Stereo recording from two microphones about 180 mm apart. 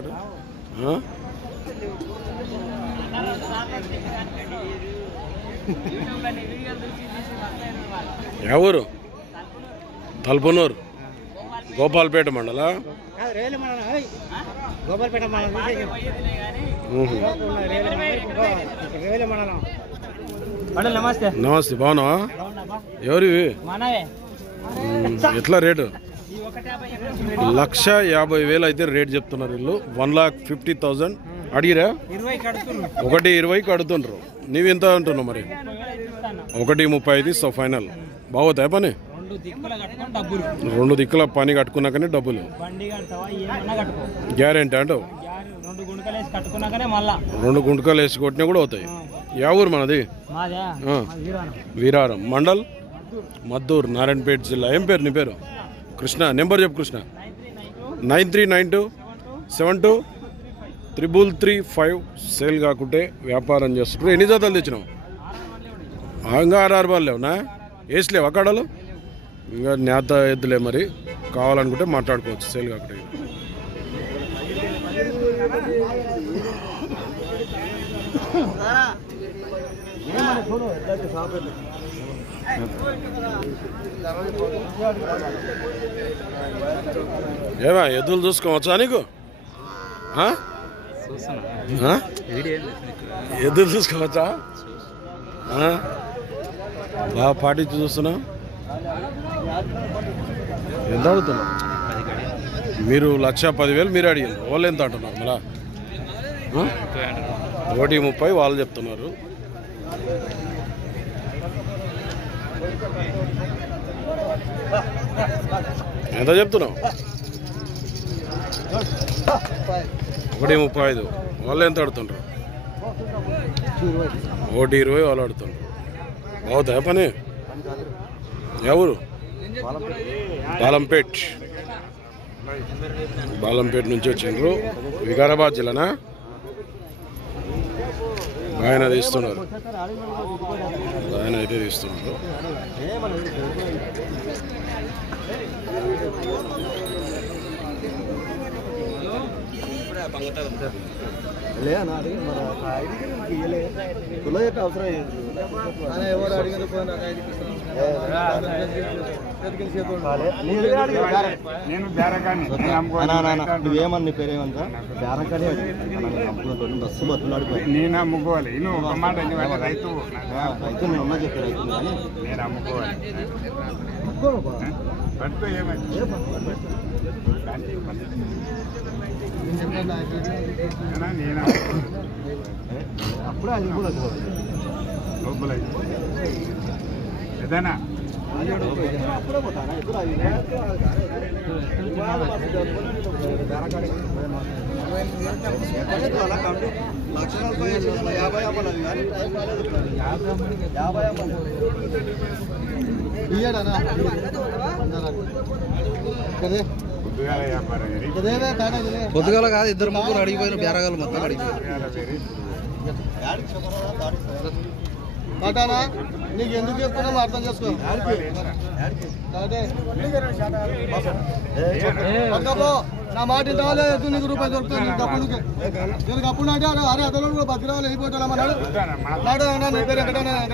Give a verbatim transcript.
ఎవరు? తలుపునూరు గోపాలపేట మండల గోపాలపేట మండలం. నమస్తే. నమస్తే, బాగున్నావా? ఎవరివి? ఎట్లా రేటు? లక్ష యాభై వేలు అయితే రేట్ చెప్తున్నారు వీళ్ళు. One lock fifty thousand అడిగిరా? ఒకటి ఇరవైకి అడుగుతుండ్రు. నీవెంత అంటున్నావు మరి? ఒకటి ముప్పై ఐదు ఇస్తావు ఫైనల్. బాగోతాయి పని? రెండు దిక్కుల పని కట్టుకున్నాకనే డబ్బులు గ్యారెంటీ అంటావు? రెండు గుంటకాలు వేసి కొట్టినా కూడా అవుతాయి. యా ఊరు మనది? వీరారం మండల్ మద్దూరు నారాయణపేట జిల్లా. ఏం పేరు నీ పేరు? కృష్ణ. నెంబర్ చెప్పు Krishna. Nine three nine two seven two triple three five. Sale కాకుంటే వ్యాపారం చేస్తుంటారు. ఎన్ని జాతలు తెచ్చినావు? ఇంకా ఆరు బాల్ లేవునా? వేసలేవు అక్కడలు? ఇంకా నేత ఎద్దులే మరి. కావాలనుకుంటే మాట్లాడుకోవచ్చు. సేల్ కాకుంటే ఏమా ఎద్దులు చూసుకోవచ్చా నీకు? ఎద్దులు చూసుకోవచ్చా? బాగా పాటించి చూస్తున్నావు. ఎంత అడుగుతున్నావు? మీరు లక్ష పదివేలు మీరు అడిగారు. వాళ్ళు ఎంత అంటున్నారు మళ్ళా? ఒకటి ముప్పై వాళ్ళు చెప్తున్నారు. ఎంత చెప్తున్నావు? ఒకటి ముప్పై ఐదు వాళ్ళు ఎంత అడుగుతుండ్రు? ఒకటి ఇరవై వాళ్ళు అడుగుతుండ్రు. బాగుతాయా పని? ఎవరు? బాలంపేట్. బాలంపేట నుంచి వచ్చిండ్రు. వికారాబాద్ జిల్లానా? ఆయన తీస్తున్నారు. ఆయన అయితే తీస్తున్నారు. నువ్వేమన్నా పేరేమంతా బేరకాడే బస్సు బతులాడిపోయి నేను అమ్ముకోవాలి. ఒక మాట రైతు రైతు నేను ఉన్నా చెప్పి రైతు కానీ నేను అమ్ముకోవాలి. అప్పుడే అది కూడా లోపల ఏదైనా యాభై పొద్దుగాల కాదు, ఇద్దరు ముగ్గురు అడిగిపోయిన బేరగాలు మొత్తం అడిగిపోయి. నీకు ఎందుకు చెప్తున్నావు అర్థం చేసుకో. నా మాట ఇంటావాలే నీకు రూపాయలు దొరుకుతాయి. నీకు అప్పుడు నీకు అప్పుడు అంటే అరే అతను బతికి రావాలి వెళ్ళిపోతాడు. నాడు నీ పేరు ఎక్కడైనా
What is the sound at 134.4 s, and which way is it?
Speech, 10° left (ahead or behind).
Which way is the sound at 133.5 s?
5° right (ahead or behind).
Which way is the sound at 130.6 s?
5° right (ahead or behind).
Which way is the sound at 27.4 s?
5° right (ahead or behind).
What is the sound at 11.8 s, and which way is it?
Speech, 5° right (ahead or behind).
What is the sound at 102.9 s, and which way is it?
Speech, centre (ahead or behind).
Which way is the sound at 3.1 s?
30° right (ahead or behind).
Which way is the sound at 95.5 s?
5° right (ahead or behind).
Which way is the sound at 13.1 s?
60° right (ahead or behind).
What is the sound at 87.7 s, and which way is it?
Speech, centre (ahead or behind).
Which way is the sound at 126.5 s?
Centre (ahead or behind).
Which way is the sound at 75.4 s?
50° right (ahead or behind).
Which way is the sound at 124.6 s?
5° right (ahead or behind).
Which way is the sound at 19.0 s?
60° right (ahead or behind).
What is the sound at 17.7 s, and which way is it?
Speech, centre (ahead or behind).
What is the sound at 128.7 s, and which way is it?
Speech, 10° right (ahead or behind).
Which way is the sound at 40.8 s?
5° right (ahead or behind).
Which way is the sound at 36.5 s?
5° right (ahead or behind).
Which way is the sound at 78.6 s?
35° right (ahead or behind).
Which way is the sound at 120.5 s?
5° left (ahead or behind).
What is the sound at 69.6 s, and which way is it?
Speech, centre (ahead or behind).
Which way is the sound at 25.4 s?
5° right (ahead or behind).